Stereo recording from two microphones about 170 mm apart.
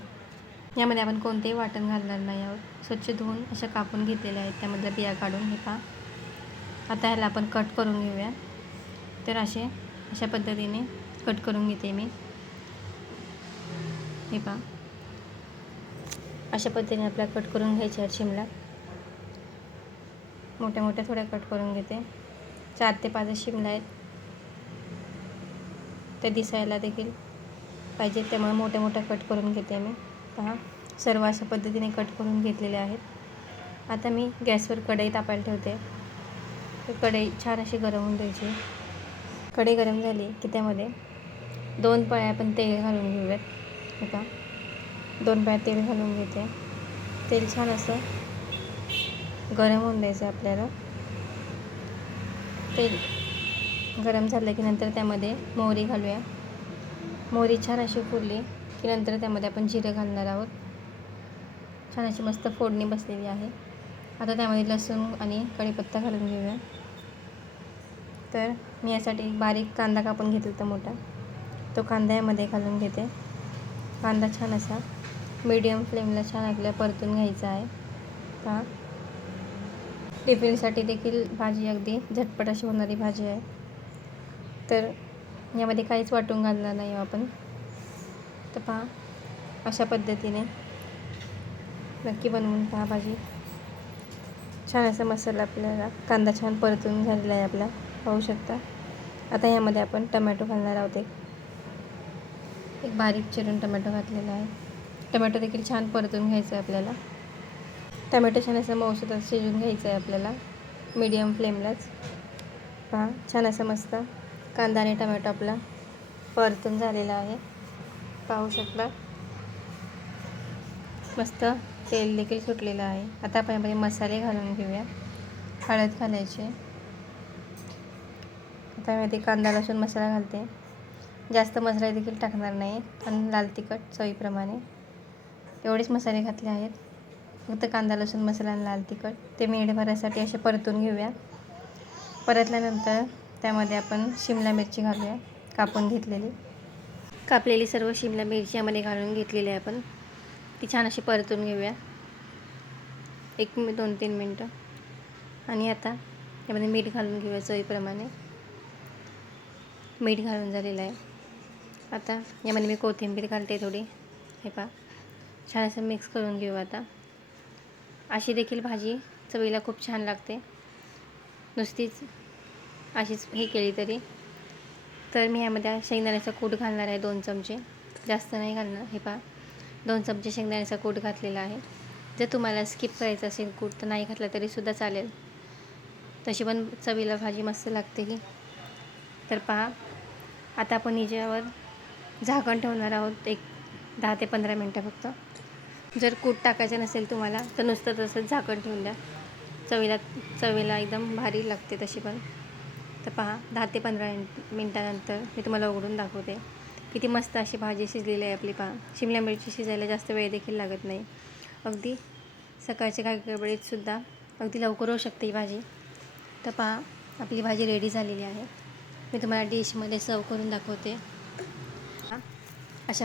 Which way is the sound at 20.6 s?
15° left (ahead or behind).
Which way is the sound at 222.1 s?
30° left (ahead or behind).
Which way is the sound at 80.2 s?
10° left (ahead or behind).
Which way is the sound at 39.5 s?
15° left (ahead or behind).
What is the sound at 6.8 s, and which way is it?
Speech, 10° left (ahead or behind).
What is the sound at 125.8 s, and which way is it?
A woman's voice, 20° right (ahead or behind).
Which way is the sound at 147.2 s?
15° left (ahead or behind).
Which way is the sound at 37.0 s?
10° left (ahead or behind).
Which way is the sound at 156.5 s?
15° left (ahead or behind).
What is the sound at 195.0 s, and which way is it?
A woman's voice, 20° left (ahead or behind).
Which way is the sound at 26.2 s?
15° left (ahead or behind).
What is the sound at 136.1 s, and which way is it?
A woman's voice, 5° left (ahead or behind).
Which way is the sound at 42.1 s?
5° left (ahead or behind).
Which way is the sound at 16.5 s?
5° left (ahead or behind).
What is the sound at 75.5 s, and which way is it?
A woman's voice, 10° left (ahead or behind).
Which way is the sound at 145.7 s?
10° right (ahead or behind).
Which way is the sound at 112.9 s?
10° left (ahead or behind).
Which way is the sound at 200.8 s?
15° left (ahead or behind).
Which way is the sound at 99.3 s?
15° left (ahead or behind).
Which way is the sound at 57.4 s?
10° left (ahead or behind).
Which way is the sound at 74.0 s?
10° left (ahead or behind).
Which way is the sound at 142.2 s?
10° left (ahead or behind).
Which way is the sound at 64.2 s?
5° left (ahead or behind).